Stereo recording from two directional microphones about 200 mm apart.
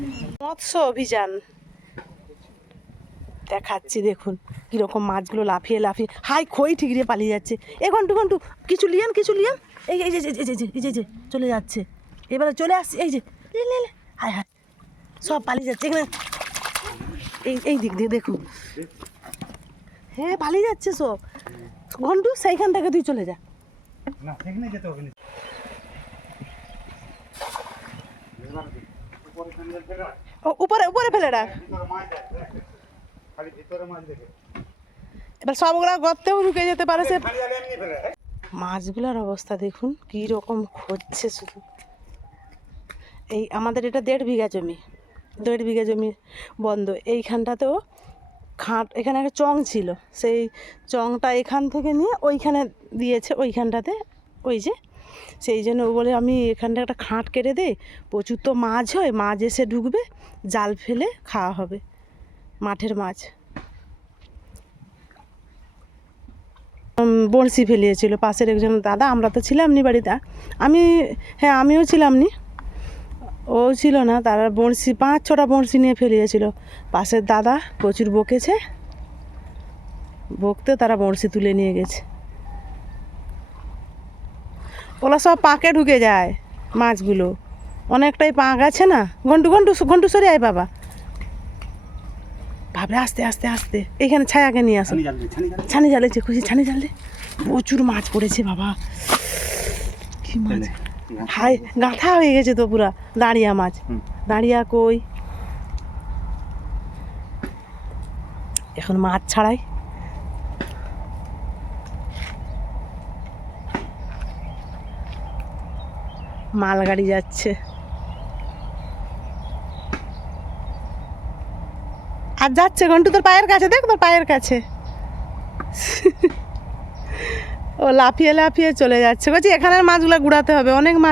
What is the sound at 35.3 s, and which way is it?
Speech, centre (ahead or behind).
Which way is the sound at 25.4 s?
35° right (ahead or behind).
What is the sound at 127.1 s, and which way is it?
Speech, centre (ahead or behind).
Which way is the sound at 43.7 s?
5° left (ahead or behind).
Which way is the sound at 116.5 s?
5° left (ahead or behind).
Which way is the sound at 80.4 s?
5° left (ahead or behind).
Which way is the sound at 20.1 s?
5° right (ahead or behind).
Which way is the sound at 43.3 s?
5° left (ahead or behind).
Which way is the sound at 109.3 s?
5° left (ahead or behind).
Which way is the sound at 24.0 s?
40° right (ahead or behind).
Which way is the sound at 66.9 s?
5° left (ahead or behind).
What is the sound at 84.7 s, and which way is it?
Speech, 5° left (ahead or behind).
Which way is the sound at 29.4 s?
15° left (ahead or behind).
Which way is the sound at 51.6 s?
10° left (ahead or behind).